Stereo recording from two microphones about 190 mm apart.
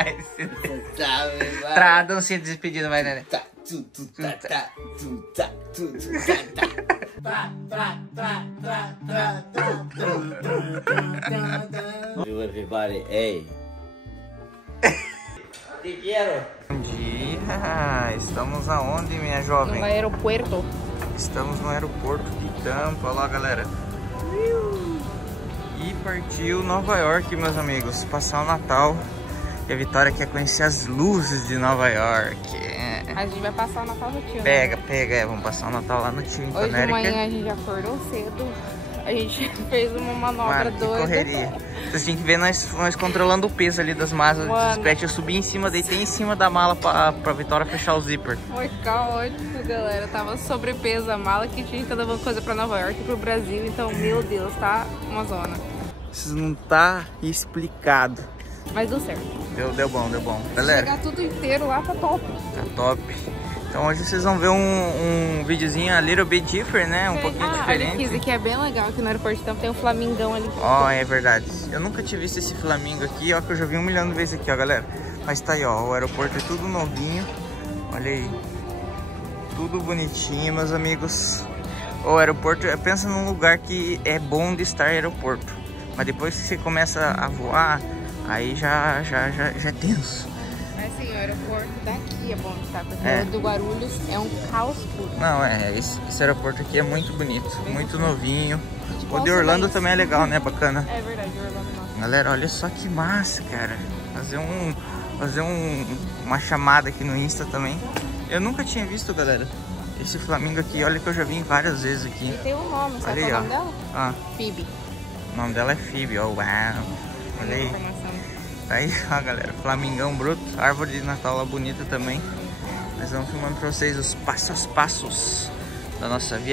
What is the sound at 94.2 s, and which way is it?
Speech, centre (ahead or behind).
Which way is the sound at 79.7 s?
15° left (ahead or behind).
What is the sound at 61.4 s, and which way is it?
Speech, centre (ahead or behind).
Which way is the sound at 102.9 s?
10° left (ahead or behind).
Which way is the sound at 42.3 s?
10° left (ahead or behind).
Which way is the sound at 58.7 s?
Centre (ahead or behind).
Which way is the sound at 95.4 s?
25° left (ahead or behind).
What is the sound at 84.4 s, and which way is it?
Speech, 10° left (ahead or behind).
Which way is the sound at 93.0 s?
15° left (ahead or behind).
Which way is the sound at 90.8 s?
55° left (ahead or behind).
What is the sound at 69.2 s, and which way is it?
Speech, centre (ahead or behind).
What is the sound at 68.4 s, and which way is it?
Speech, 20° right (ahead or behind).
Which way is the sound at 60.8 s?
25° right (ahead or behind).